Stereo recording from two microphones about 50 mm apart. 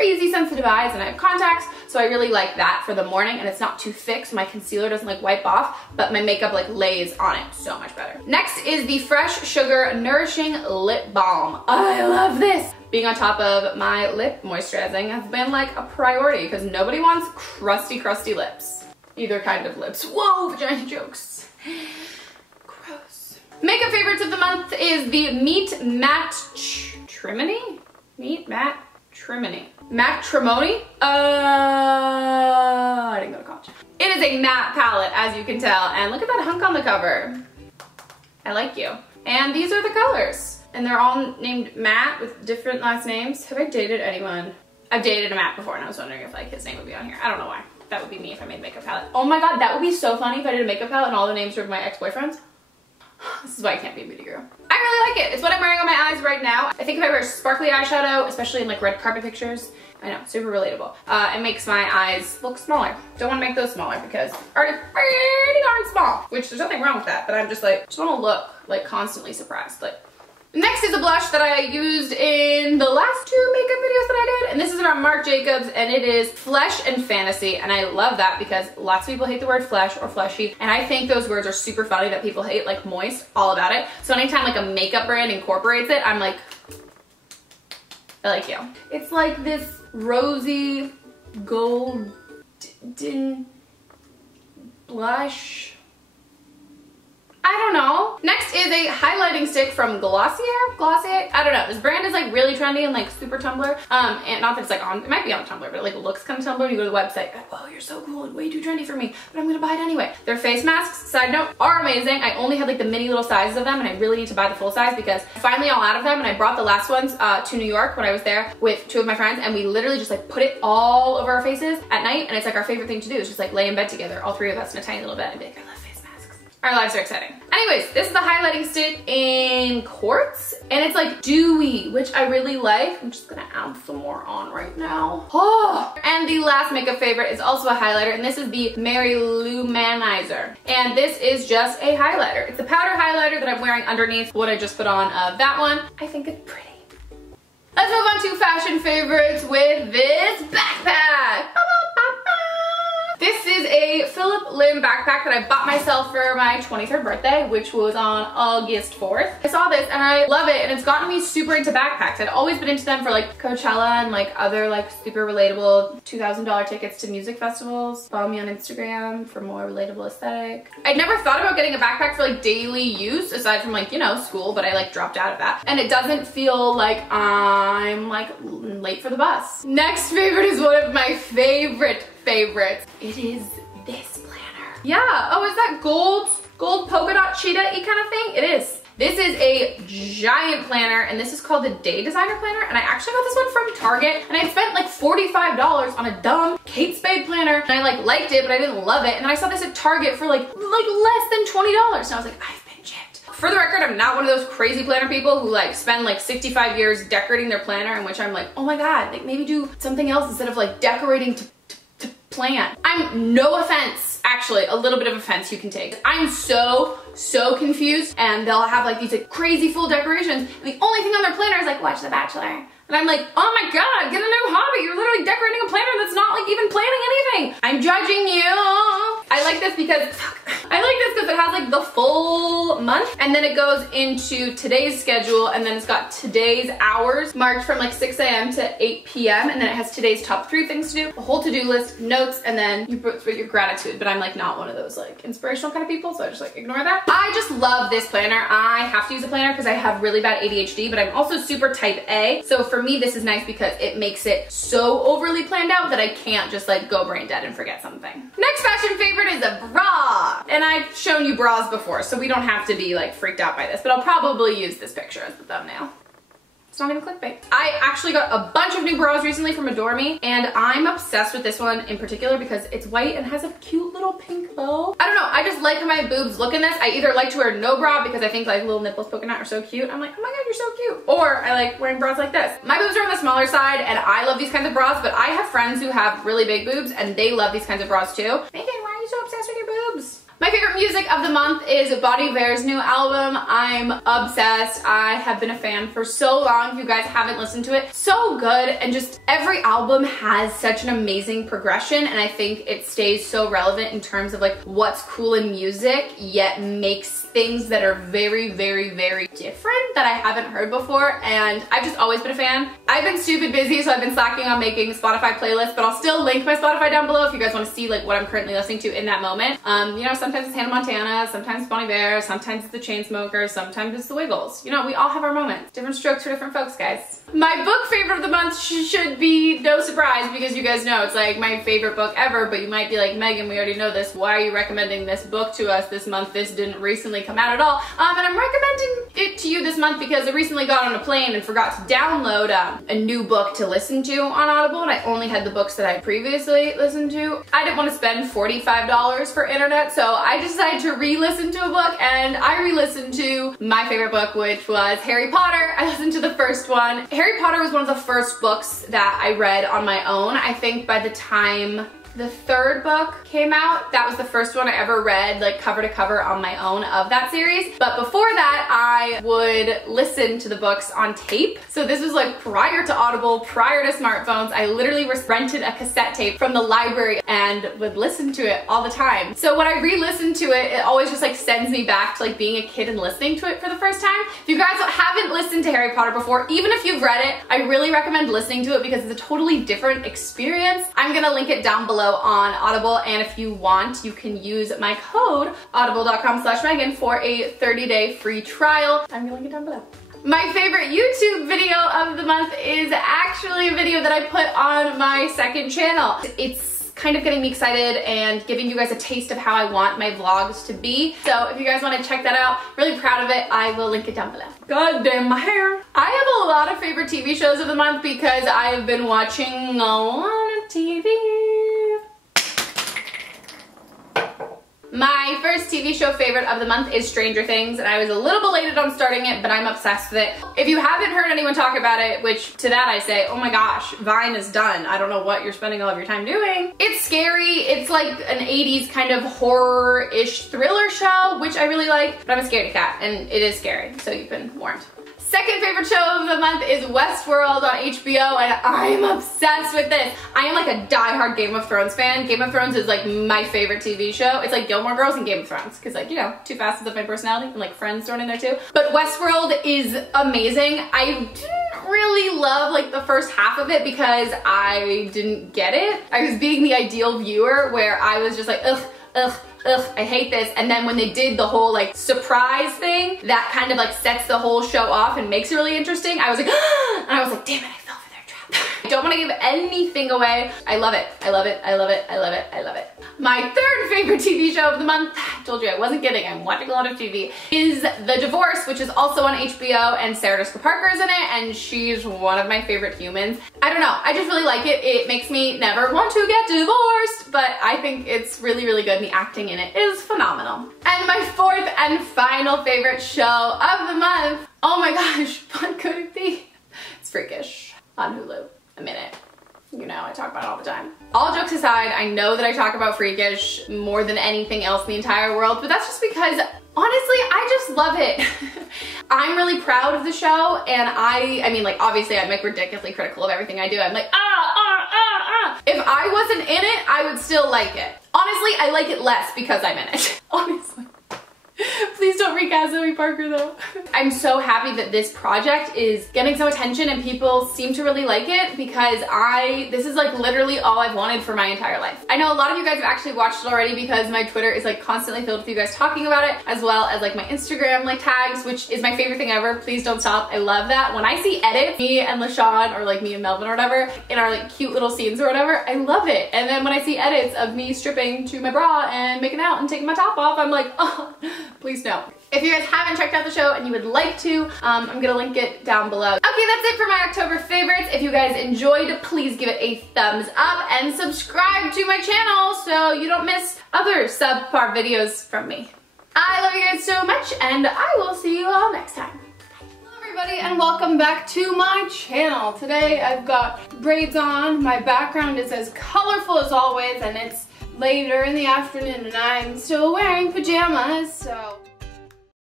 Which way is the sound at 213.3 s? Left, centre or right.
Centre.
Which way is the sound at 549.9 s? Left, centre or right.
Centre.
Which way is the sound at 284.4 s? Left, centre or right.
Centre.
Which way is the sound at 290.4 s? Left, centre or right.
Centre.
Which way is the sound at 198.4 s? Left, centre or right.
Centre.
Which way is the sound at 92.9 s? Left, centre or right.
Centre.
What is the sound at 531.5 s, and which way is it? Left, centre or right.
A woman's voice, centre.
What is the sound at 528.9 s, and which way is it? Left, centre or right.
A woman's voice, centre.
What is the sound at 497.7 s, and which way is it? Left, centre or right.
A woman's voice, centre.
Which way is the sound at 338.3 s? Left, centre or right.
Centre.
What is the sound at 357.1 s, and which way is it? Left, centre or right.
Speech, centre.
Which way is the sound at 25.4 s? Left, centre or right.
Centre.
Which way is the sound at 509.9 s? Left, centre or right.
Centre.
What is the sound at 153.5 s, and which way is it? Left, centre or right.
A woman's voice, centre.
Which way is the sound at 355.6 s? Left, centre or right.
Centre.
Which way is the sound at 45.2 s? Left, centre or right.
Centre.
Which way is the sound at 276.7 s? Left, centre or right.
Centre.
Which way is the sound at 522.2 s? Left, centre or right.
Centre.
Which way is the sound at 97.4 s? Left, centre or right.
Centre.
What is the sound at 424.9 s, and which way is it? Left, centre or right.
A woman's voice, centre.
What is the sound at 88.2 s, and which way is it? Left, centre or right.
A woman's voice, centre.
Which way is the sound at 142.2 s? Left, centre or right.
Centre.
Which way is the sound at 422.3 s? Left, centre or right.
Centre.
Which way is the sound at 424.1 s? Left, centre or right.
Centre.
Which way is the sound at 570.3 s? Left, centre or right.
Centre.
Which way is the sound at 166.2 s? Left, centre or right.
Centre.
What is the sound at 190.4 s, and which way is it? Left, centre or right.
Speech, centre.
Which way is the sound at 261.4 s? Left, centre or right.
Centre.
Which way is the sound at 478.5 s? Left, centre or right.
Centre.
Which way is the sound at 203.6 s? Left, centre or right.
Centre.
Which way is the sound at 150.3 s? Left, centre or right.
Centre.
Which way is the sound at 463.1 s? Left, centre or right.
Centre.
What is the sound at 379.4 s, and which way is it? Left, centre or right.
A woman's voice, centre.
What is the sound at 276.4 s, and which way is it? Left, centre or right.
A woman's voice, centre.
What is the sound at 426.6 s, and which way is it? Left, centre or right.
A woman's voice, centre.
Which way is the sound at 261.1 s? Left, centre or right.
Centre.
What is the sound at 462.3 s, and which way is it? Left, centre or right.
Speech, centre.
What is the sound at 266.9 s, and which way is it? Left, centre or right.
A woman's voice, centre.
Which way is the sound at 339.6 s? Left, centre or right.
Centre.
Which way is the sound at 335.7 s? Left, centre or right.
Centre.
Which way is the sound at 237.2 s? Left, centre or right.
Centre.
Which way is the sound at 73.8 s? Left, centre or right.
Centre.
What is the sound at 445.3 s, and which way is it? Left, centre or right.
A woman's voice, centre.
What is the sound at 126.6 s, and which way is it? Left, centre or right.
A woman's voice, centre.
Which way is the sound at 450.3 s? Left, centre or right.
Centre.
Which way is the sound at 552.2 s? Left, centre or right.
Centre.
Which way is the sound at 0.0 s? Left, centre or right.
Centre.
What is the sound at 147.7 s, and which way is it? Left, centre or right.
A woman's voice, centre.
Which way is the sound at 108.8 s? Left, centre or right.
Centre.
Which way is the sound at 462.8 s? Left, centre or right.
Centre.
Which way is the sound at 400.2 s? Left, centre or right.
Centre.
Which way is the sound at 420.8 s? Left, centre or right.
Centre.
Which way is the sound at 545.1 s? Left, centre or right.
Centre.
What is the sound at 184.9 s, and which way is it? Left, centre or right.
Speech, centre.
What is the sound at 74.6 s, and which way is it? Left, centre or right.
A woman's voice, centre.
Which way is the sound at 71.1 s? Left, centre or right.
Centre.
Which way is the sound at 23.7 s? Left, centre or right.
Centre.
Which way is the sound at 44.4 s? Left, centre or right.
Centre.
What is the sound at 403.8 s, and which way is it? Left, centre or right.
A woman's voice, centre.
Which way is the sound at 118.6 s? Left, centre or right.
Centre.